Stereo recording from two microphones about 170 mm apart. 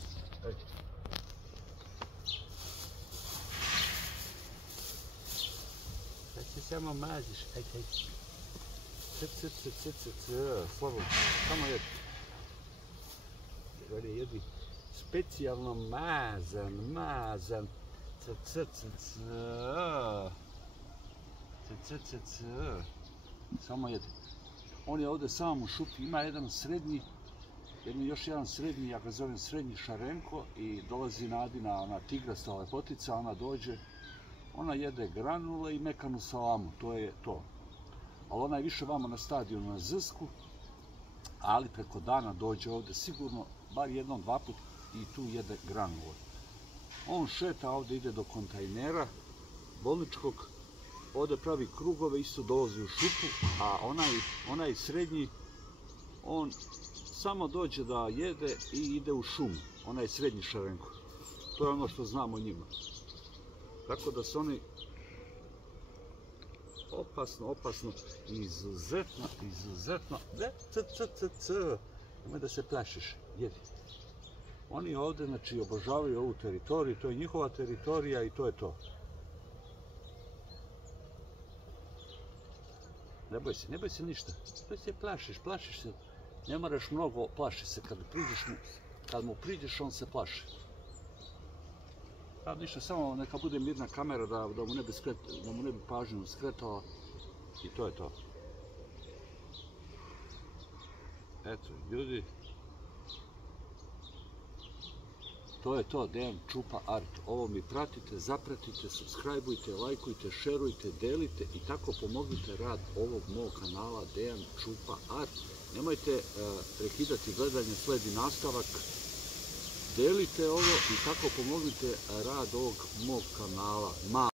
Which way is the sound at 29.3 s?
30° right (ahead or behind).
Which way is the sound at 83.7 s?
5° right (ahead or behind).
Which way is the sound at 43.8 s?
Centre (ahead or behind).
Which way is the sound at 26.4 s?
25° right (ahead or behind).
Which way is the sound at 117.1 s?
5° right (ahead or behind).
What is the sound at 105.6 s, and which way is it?
Speech, 5° right (ahead or behind).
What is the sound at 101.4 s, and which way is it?
Speech, 5° right (ahead or behind).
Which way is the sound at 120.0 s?
Centre (ahead or behind).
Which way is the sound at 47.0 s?
Centre (ahead or behind).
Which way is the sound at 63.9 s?
5° right (ahead or behind).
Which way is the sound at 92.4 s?
5° right (ahead or behind).